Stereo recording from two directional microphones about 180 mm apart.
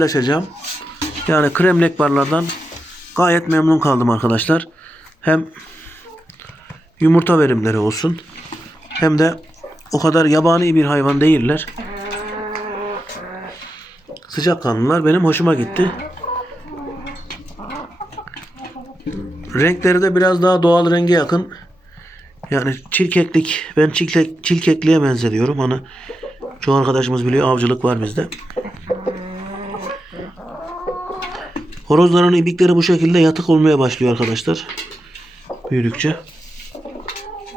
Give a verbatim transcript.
paylaşacağım. Yani krem lek barlardan gayet memnun kaldım arkadaşlar. Hem yumurta verimleri olsun, hem de o kadar yabani bir hayvan değiller. Sıcakkanlılar, benim hoşuma gitti. Renkleri de biraz daha doğal renge yakın. Yani çirkeklik, ben çirkek, çirkekliğe benzetiyorum. Hani çoğu arkadaşımız biliyor, avcılık var bizde. Horozların ibikleri bu şekilde yatık olmaya başlıyor arkadaşlar. Büyüdükçe.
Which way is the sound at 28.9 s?
45° left (ahead or behind).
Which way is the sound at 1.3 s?
10° left (ahead or behind).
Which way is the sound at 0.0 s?
20° left (ahead or behind).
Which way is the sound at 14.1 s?
20° left (ahead or behind).